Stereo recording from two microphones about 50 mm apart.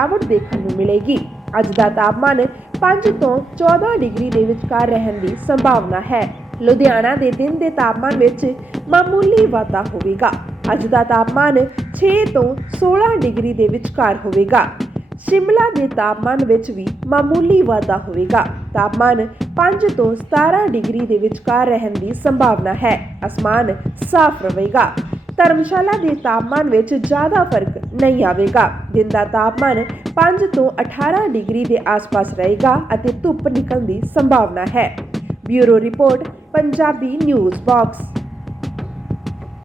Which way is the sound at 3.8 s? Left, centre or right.
Right.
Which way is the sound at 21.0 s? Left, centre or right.
Right.